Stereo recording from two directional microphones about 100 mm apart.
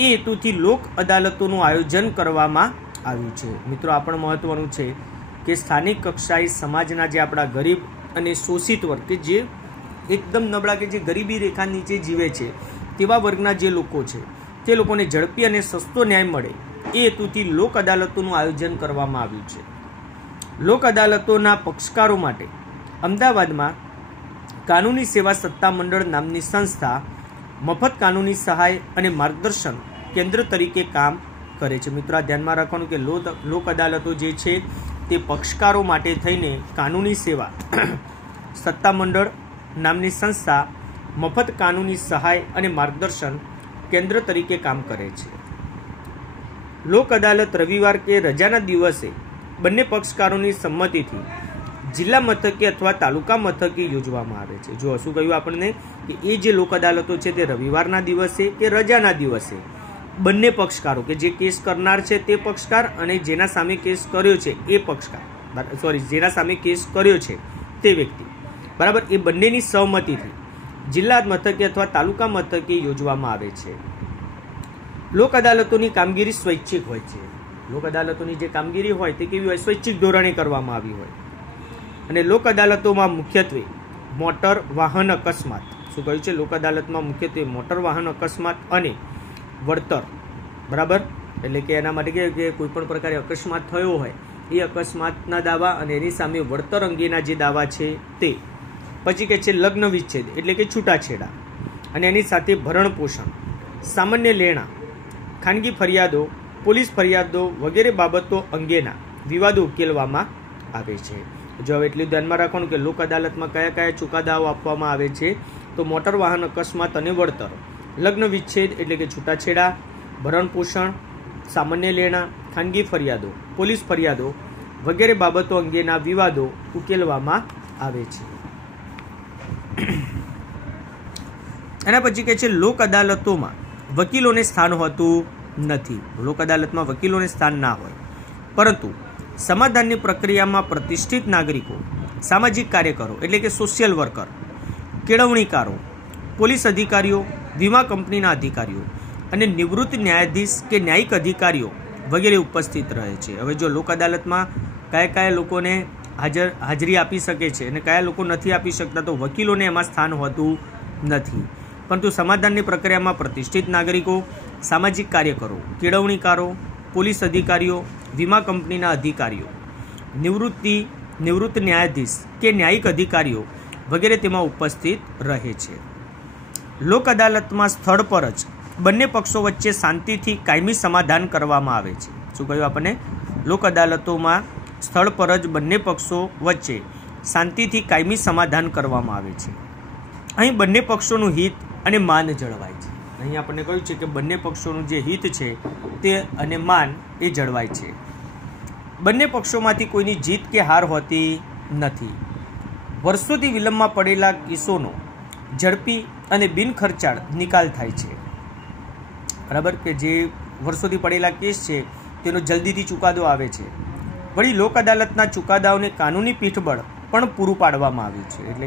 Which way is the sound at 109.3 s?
30° left (ahead or behind).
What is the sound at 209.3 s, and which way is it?
Speech, 40° left (ahead or behind).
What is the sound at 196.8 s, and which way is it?
Speech, 35° left (ahead or behind).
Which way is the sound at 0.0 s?
45° left (ahead or behind).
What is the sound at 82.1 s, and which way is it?
Speech, 35° left (ahead or behind).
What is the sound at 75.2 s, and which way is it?
Speech, 35° left (ahead or behind).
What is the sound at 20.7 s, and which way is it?
Speech, 45° left (ahead or behind).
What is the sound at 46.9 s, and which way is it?
Speech, 40° left (ahead or behind).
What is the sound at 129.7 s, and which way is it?
Vehicle, 25° left (ahead or behind).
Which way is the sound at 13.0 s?
45° left (ahead or behind).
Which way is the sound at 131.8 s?
35° left (ahead or behind).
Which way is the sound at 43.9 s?
40° left (ahead or behind).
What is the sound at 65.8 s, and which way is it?
Speech, 35° left (ahead or behind).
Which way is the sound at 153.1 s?
30° left (ahead or behind).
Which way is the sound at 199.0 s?
40° left (ahead or behind).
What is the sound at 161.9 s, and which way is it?
Speech, 30° left (ahead or behind).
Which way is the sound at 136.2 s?
35° left (ahead or behind).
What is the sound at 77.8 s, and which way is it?
Speech, 25° left (ahead or behind).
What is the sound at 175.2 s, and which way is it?
Speech, 30° left (ahead or behind).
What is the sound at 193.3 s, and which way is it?
Speech, 35° left (ahead or behind).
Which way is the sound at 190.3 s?
25° left (ahead or behind).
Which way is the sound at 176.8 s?
35° left (ahead or behind).